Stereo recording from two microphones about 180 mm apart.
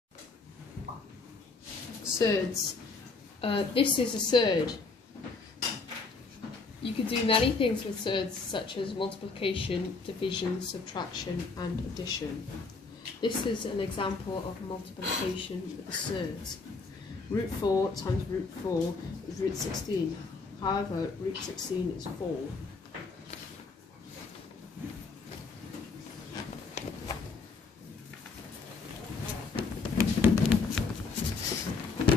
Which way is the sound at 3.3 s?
30° left (ahead or behind).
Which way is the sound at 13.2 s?
30° left (ahead or behind).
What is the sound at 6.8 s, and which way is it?
A woman's voice, 30° left (ahead or behind).